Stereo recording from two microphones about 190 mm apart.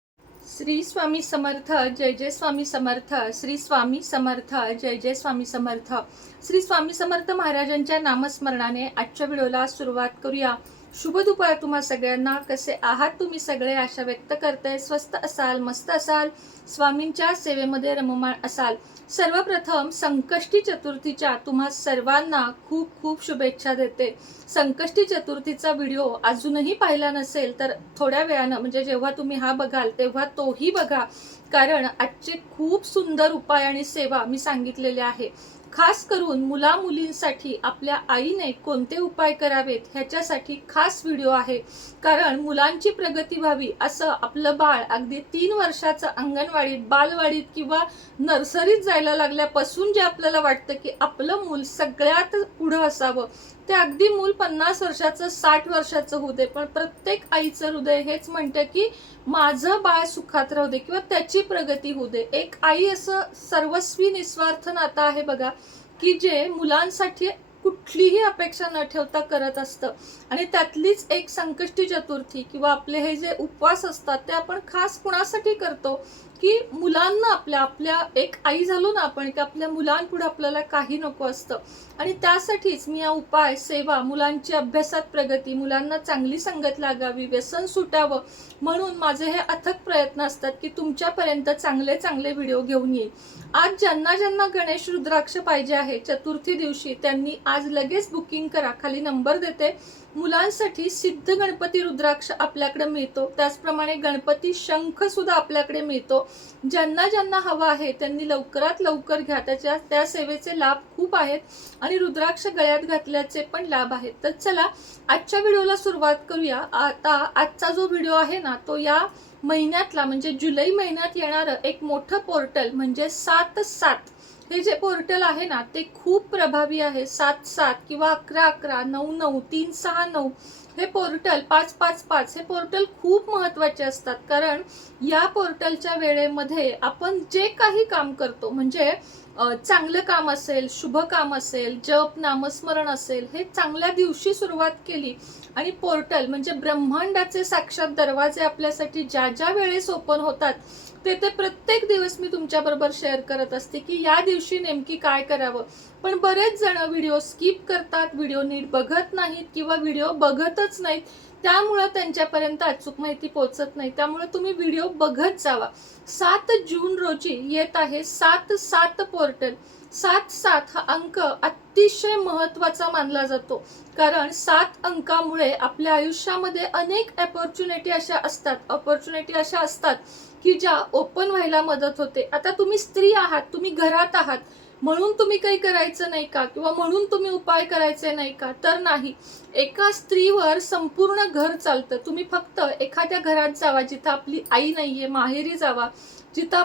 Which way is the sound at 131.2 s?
20° right (ahead or behind).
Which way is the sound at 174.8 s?
20° right (ahead or behind).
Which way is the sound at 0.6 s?
15° right (ahead or behind).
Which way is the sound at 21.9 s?
20° right (ahead or behind).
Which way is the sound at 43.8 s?
15° right (ahead or behind).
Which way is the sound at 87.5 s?
20° right (ahead or behind).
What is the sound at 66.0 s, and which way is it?
A woman's voice, 20° right (ahead or behind).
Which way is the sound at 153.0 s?
20° right (ahead or behind).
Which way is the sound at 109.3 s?
15° right (ahead or behind).